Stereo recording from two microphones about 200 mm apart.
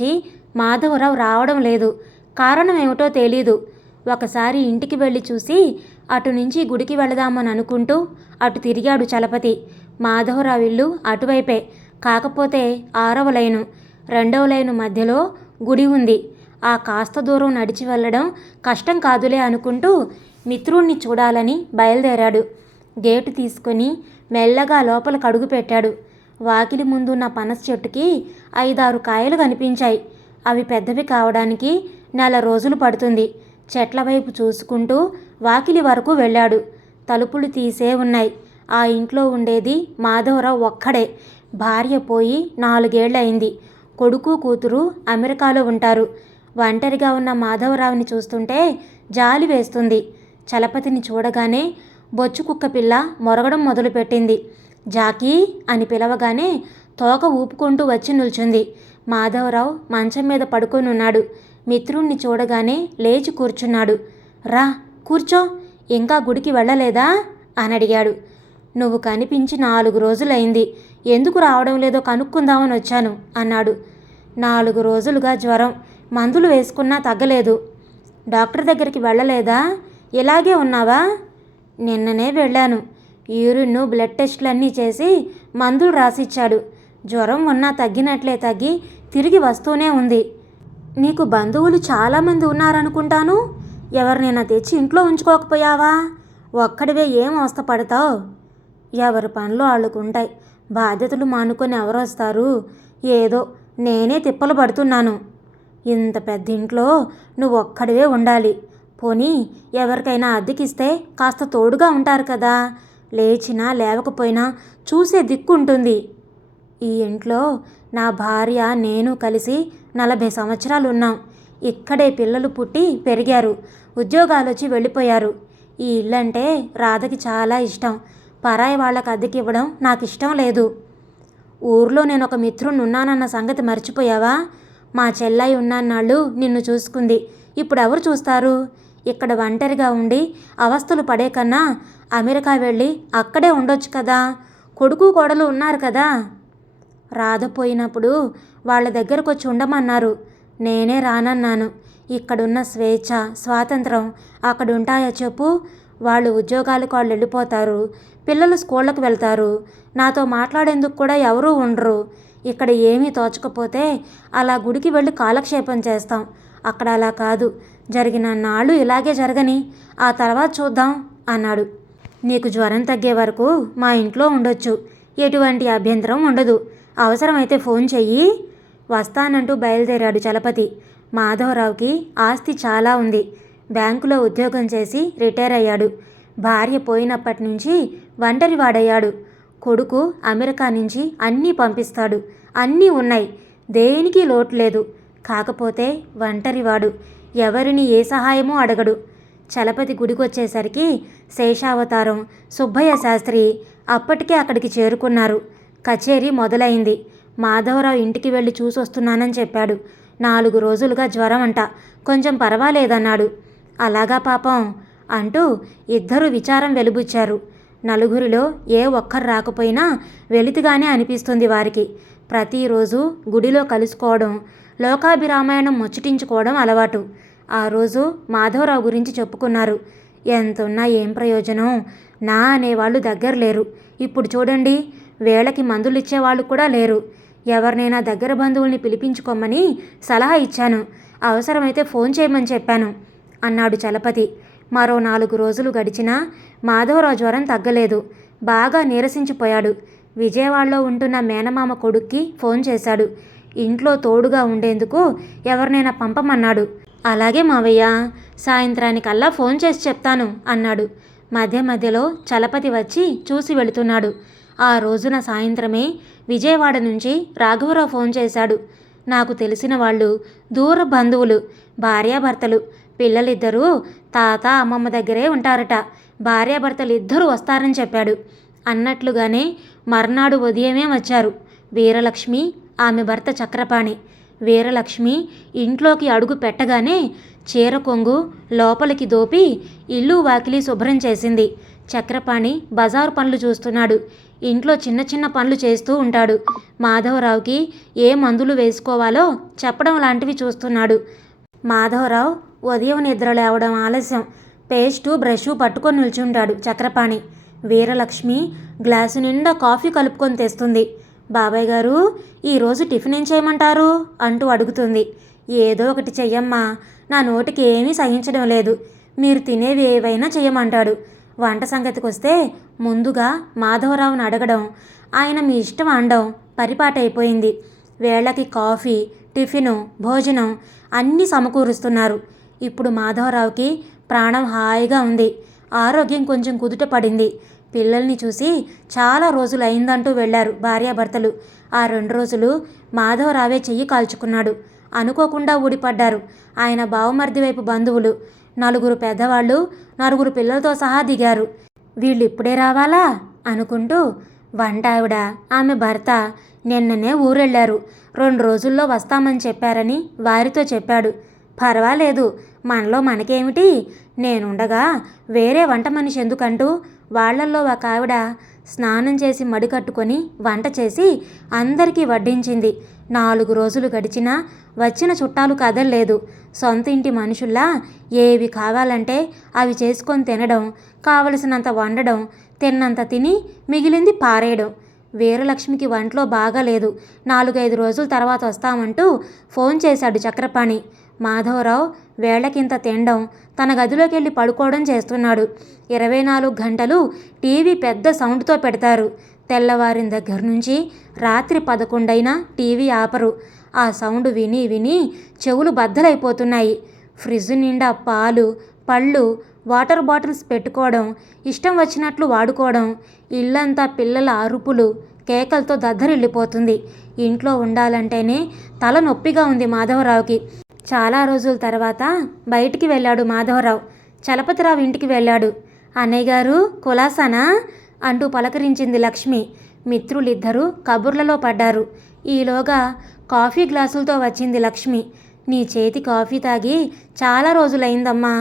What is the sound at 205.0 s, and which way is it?
A woman's voice, 10° right (ahead or behind).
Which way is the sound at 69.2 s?
15° right (ahead or behind).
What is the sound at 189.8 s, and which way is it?
A woman's voice, 15° left (ahead or behind).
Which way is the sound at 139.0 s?
10° right (ahead or behind).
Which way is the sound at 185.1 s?
10° right (ahead or behind).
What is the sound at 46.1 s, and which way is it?
A woman's voice, 15° right (ahead or behind).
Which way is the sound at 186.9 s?
10° right (ahead or behind).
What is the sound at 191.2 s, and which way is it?
A woman's voice, 10° right (ahead or behind).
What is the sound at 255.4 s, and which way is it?
A woman's voice, 10° left (ahead or behind).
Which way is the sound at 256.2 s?
10° right (ahead or behind).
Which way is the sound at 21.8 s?
5° left (ahead or behind).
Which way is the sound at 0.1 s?
5° right (ahead or behind).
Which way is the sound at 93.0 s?
10° right (ahead or behind).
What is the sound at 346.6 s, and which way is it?
A woman's voice, 15° left (ahead or behind).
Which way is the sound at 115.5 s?
10° right (ahead or behind).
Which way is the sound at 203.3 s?
10° left (ahead or behind).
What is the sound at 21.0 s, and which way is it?
A woman's voice, 5° left (ahead or behind).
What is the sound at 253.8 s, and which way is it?
A woman's voice, 15° left (ahead or behind).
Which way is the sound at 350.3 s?
10° right (ahead or behind).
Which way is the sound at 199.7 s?
15° left (ahead or behind).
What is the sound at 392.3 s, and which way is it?
A woman's voice, 5° right (ahead or behind).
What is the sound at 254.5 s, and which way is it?
A woman's voice, 5° right (ahead or behind).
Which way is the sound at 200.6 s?
10° right (ahead or behind).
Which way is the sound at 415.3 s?
5° right (ahead or behind).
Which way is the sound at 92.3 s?
10° right (ahead or behind).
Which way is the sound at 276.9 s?
5° right (ahead or behind).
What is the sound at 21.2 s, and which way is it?
A woman's voice, 15° right (ahead or behind).